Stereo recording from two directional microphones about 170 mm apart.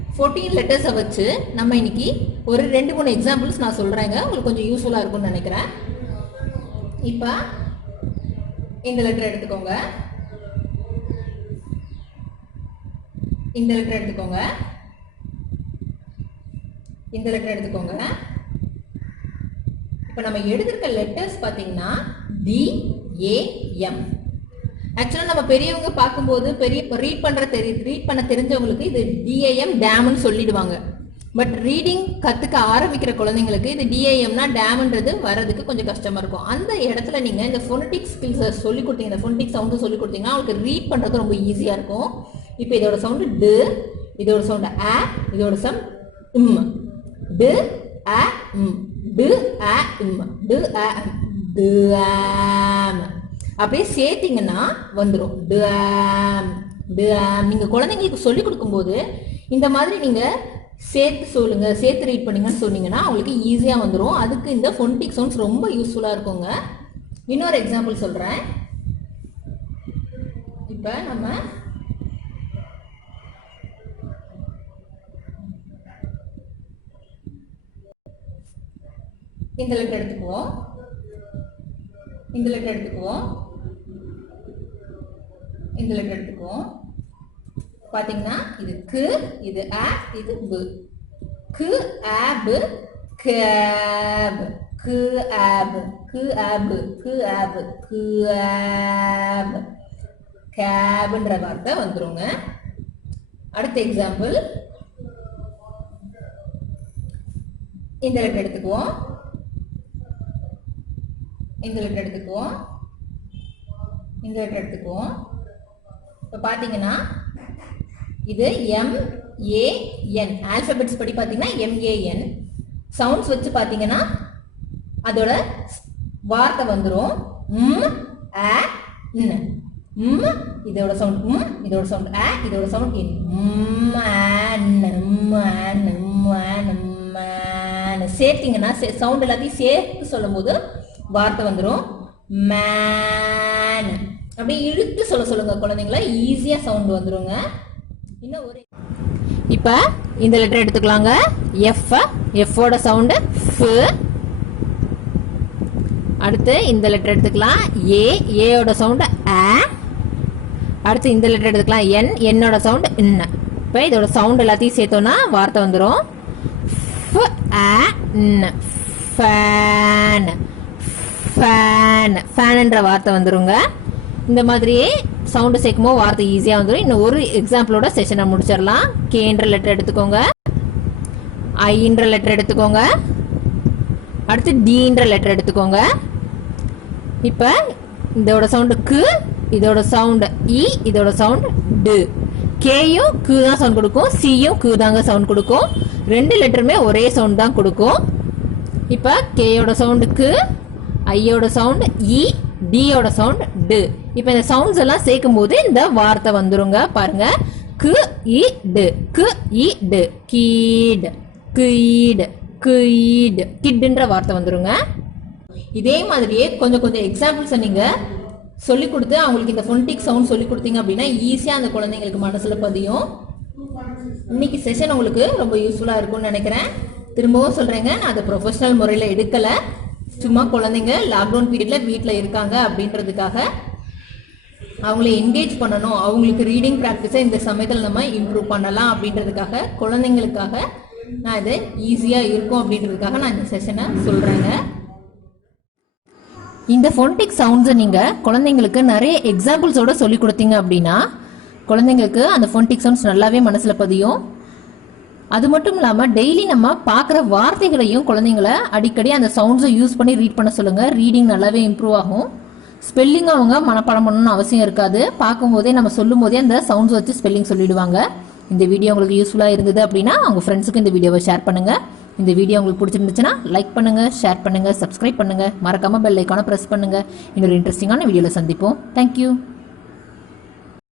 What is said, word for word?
fourteen letters வச்சு நம்ம இன்னைக்கு ஒரு ரெண்டு மூணு எக்ஸாம்பிள்ஸ் நான் சொல்றேங்க, உங்களுக்கு கொஞ்சம் யூஸ்ஃபுல்லா இருக்கும்னு நினைக்கிறேன். இப்போ இந்த லெட்டர் எடுத்துக்கோங்க, இந்த லெட்டர் எடுத்துக்கோங்க, இந்த லெட்டர் எடுத்துக்கோங்க. இப்போ நம்ம எடுத்துக்க லெட்டர்ஸ் பார்த்தீங்கன்னா டி ஏ எம். ஆக்சுவலாக நம்ம பெரியவங்க பார்க்கும்போது பெரிய ரீட் பண்ணுற தெரி ரீட் பண்ண தெரிஞ்சவங்களுக்கு இது டிஏஎம் டேம்னு சொல்லிடுவாங்க. பட் ரீடிங் கற்றுக்க ஆரம்பிக்கிற குழந்தைங்களுக்கு இது டிஏஎம்னா டேம்ன்றது வர்றதுக்கு கொஞ்சம் கஷ்டமாக இருக்கும். அந்த இடத்துல நீங்கள் இந்த ஃபோனட்டிக் ஸ்கில்ஸை சொல்லி கொடுத்தீங்க, இந்த ஃபோனட்டிக் சவுண்டு சொல்லி கொடுத்தீங்கன்னா அவங்களுக்கு ரீட் பண்ணுறது ரொம்ப ஈஸியாக இருக்கும். இப்போ இதோட சவுண்டு டு, இதோட சவுண்டு ஆ, இதோட sound him. To ah him, to ah him, to ah to ஆம். அப்படியே சேர்த்தீங்கன்னா வந்துடும் டு ஆம், டு ஆம். நீங்கள் குழந்தைங்களுக்கு சொல்லி கொடுக்கும்போது இந்த மாதிரி நீங்கள் சேர்த்து சொல்லுங்க, சேர்த்து ரீட் பண்ணுங்கன்னு சொன்னீங்கன்னா அவங்களுக்கு ஈஸியாக வந்துடும். அதுக்கு இந்த ஃபோனட்டிக் சவுண்ட்ஸ் ரொம்ப யூஸ்ஃபுல்லாக இருக்குங்க. இன்னொரு எக்ஸாம்பிள் சொல்கிறேன். இப்போ நம்ம இந்த லெட்டர் எடுத்துக்குவோம், இந்த லெட்டர் எடுத்துக்குவோம், இந்த லெட்டர் எடுத்துக்குவோம். பாத்தீங்கன்னா இது கு, இது ஆ, இது பு. கு ஆப், கேப், கு ஆப், கு ஆப், கு ஆப், கு ஆப், கேப்ன்ற வார்த்தை வந்துருங்க. அடுத்த எக்ஸாம்பிள், இந்த லெட்டர் எடுத்துக்குவோம், இந்த லெட்டர் எடுத்துக்குவோம், இந்த லெட்டர் எடுத்துக்குவோம். இப்போ பார்த்தீங்கன்னா இது எம் ஏ என். ஆல்பபெட்ஸ் படி பார்த்தீங்கன்னா எம் ஏ என். சவுண்ட்ஸ் வச்சு பார்த்தீங்கன்னா அதோட வார்த்தை வந்துடும் ம் ஆ ந. ம் இதோட சவுண்ட் ம், இதோட சவுண்ட் ஆ, இதோட சவுண்ட் என். ம் ஆ ந, ம் ஆ ந, ம் ஆ ந, ம் ஆ ந. சேர்த்தீங்கன்னா சவுண்ட் எல்லாத்தையும் சேர்த்து சொல்லும் போது வார்த்தை வந்துடும் மேன். அப்படியே இழுத்து சொல்ல சொல்லுங்க குழந்தைங்கள, ஈஸியா சவுண்ட் வந்துருங்க. இன்னும் ஒரு இப்போ இந்த லெட்டர் எடுத்துக்கலாங்க. எஃப், எஃப்போட சவுண்டு ஃப். அடுத்து இந்த லெட்டர் எடுத்துக்கலாம். ஏ, ஏயோட சவுண்டு ஆ. அடுத்து இந்த லெட்டர் எடுத்துக்கலாம். என், என்னோட சவுண்டு இன்ன. இப்போ இதோட சவுண்ட் எல்லாத்தையும் சேர்த்தோம்னா வார்த்தை வந்துடும் ஃப ஆ ந, ஃபேன். ஃபேன், ஃபேன்ன்ற வார்த்தை வந்துருங்க. இந்த மாதிரியே சவுண்டு சேர்க்கும்போது வார்த்தை ஈஸியாக வந்துடும். இன்னும் ஒரு எக்ஸாம்பிளோட செஷனை முடிச்சிடலாம். கேன்ற லெட்டர் எடுத்துக்கோங்க, ஐன்ற லெட்டர் எடுத்துக்கோங்க, அடுத்து டீன்ற லெட்டர் எடுத்துக்கோங்க. இப்போ இதோட சவுண்டு கு, இதோட சவுண்டு இ, இதோட சவுண்டு டு. கேயும் கு தான் சவுண்ட் கொடுக்கும், சியும் கு தாங்க சவுண்ட் கொடுக்கும். ரெண்டு லெட்டருமே ஒரே சவுண்ட் தான் கொடுக்கும். இப்போ கேயோட சவுண்டு கு, ஐயோட சவுண்ட் இ, டியோட சவுண்ட் டு. இப்போ இந்த சவுண்ட்ஸ் எல்லாம் சேர்க்கும் போது இந்த வார்த்தை வந்துருங்க. பாருங்க, கு இ டு, கு இ டு, கீட், குயிட், குயிட், கிட்ன்ற வார்த்தை வந்துருங்க. இதே மாதிரியே கொஞ்சம் கொஞ்சம் எக்ஸாம்பிள்ஸை நீங்க சொல்லி கொடுத்து அவங்களுக்கு இந்த ஃபோனட்டிக் சவுண்ட் சொல்லி கொடுத்தீங்க அப்படின்னா ஈஸியா அந்த குழந்தைங்களுக்கு மனசுல பதியும். இன்னைக்கு செஷன் உங்களுக்கு ரொம்ப யூஸ்ஃபுல்லா இருக்கும்னு நினைக்கிறேன். திரும்பவும் சொல்றேங்க, நான் அதை ப்ரொஃபஷனல் முறையில எடுக்கல, சும்மா குழந்தைங்க லாக்டவுன் பீரியட்ல வீட்டில் இருக்காங்க அப்படின்றதுக்காக அவங்கள என்கேஜ் பண்ணணும், அவங்களுக்கு ரீடிங் ப்ராக்டிஸை இந்த சமயத்தில் நம்ம இம்ப்ரூவ் பண்ணலாம் அப்படின்றதுக்காக, குழந்தைங்களுக்காக நான் இது ஈஸியாக இருக்கும் அப்படின்றதுக்காக நான் இந்த செஷனை சொல்கிறேங்க. இந்த ஃபோனட்டிக் சவுண்ட்ஸை நீங்கள் குழந்தைங்களுக்கு நிறைய எக்ஸாம்பிள்ஸோட சொல்லி கொடுத்தீங்க அப்படின்னா குழந்தைங்களுக்கு அந்த ஃபோனட்டிக் சவுண்ட்ஸ் நல்லாவே மனசில் பதியும். அது மட்டும் இல்லாமல் டெய்லி நம்ம பார்க்குற வார்த்தைகளையும் குழந்தைங்களை அடிக்கடி அந்த சவுண்ட்ஸை யூஸ் பண்ணி ரீட் பண்ண சொல்லுங்கள். ரீடிங் நல்லாவே இம்ப்ரூவ் ஆகும். ஸ்பெல்லிங் அவங்க மனப்பாடம் பண்ணணும்னு அவசியம் இருக்காது. பார்க்கும்போதே நம்ம சொல்லும் போதே அந்த சவுண்ட்ஸ் வச்சு ஸ்பெல்லிங் சொல்லிடுவாங்க. இந்த வீடியோ உங்களுக்கு யூஸ்ஃபுல்லாக இருந்தது அப்படின்னா அவங்க ஃப்ரெண்ட்ஸுக்கு இந்த வீடியோவை ஷேர் பண்ணுங்கள். இந்த வீடியோ உங்களுக்கு பிடிச்சிருந்துச்சுன்னா லைக் பண்ணுங்கள், ஷேர் பண்ணுங்கள், சப்ஸ்கிரைப் பண்ணுங்கள், மறக்காமல் பெல் ஐக்கானை ப்ரெஸ் பண்ணுங்கள். இன்னொரு இன்ட்ரெஸ்டிங்கான வீடியோவில் சந்திப்போம். தேங்க்யூ.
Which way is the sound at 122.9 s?
35° left (ahead or behind).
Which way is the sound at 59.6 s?
35° left (ahead or behind).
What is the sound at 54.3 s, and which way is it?
A woman's voice, 35° left (ahead or behind).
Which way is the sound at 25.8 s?
35° left (ahead or behind).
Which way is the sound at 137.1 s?
35° left (ahead or behind).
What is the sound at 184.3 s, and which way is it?
A woman's voice, 40° left (ahead or behind).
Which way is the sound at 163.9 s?
40° left (ahead or behind).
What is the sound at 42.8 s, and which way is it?
A woman's voice, 35° left (ahead or behind).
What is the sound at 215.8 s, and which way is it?
Speech, 40° left (ahead or behind).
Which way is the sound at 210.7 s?
35° left (ahead or behind).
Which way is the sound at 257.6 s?
35° left (ahead or behind).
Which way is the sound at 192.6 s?
40° left (ahead or behind).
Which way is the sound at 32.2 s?
45° left (ahead or behind).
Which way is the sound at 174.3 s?
35° left (ahead or behind).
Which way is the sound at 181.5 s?
35° left (ahead or behind).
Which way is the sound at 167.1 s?
40° left (ahead or behind).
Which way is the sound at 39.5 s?
35° left (ahead or behind).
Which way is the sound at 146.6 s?
35° left (ahead or behind).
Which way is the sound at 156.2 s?
35° left (ahead or behind).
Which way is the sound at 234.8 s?
35° left (ahead or behind).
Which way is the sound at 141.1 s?
35° left (ahead or behind).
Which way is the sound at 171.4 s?
50° left (ahead or behind).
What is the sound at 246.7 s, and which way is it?
A woman's voice, 40° left (ahead or behind).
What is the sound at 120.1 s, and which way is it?
A woman's voice, 35° left (ahead or behind).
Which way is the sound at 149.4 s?
30° left (ahead or behind).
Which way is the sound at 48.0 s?
35° left (ahead or behind).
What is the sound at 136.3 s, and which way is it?
Mantra, 35° left (ahead or behind).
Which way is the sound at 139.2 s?
45° left (ahead or behind).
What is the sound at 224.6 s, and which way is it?
Speech, 35° left (ahead or behind).